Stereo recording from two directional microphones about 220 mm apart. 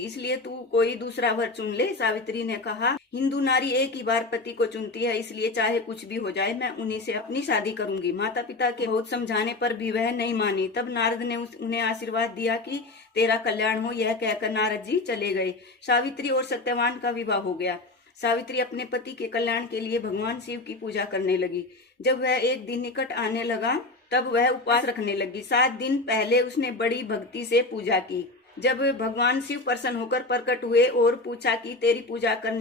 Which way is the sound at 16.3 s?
50° left (ahead or behind).